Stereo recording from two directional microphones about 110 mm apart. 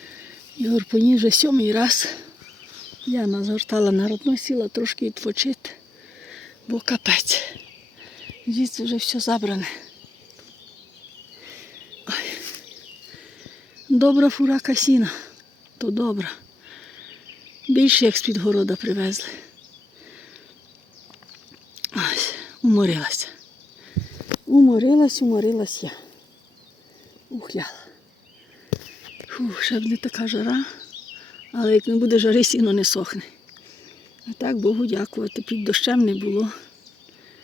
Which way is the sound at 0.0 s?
20° right (ahead or behind).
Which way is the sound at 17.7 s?
15° right (ahead or behind).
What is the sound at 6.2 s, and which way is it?
Sniff, centre (ahead or behind).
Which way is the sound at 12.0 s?
15° right (ahead or behind).